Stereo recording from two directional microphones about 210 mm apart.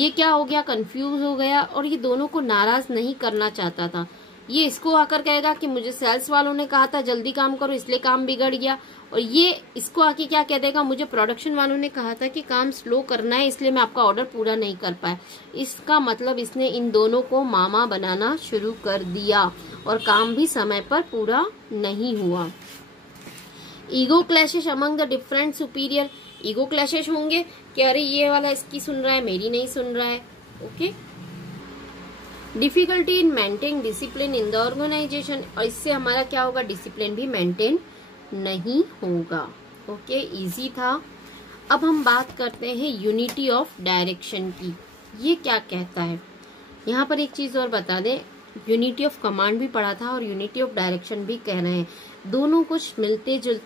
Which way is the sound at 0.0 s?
20° left (ahead or behind).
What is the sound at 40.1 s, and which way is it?
A woman's voice, 15° left (ahead or behind).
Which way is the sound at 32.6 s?
15° left (ahead or behind).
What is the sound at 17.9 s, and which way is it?
A woman's voice, 20° left (ahead or behind).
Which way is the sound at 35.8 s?
20° left (ahead or behind).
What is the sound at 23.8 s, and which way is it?
A woman's voice, 20° left (ahead or behind).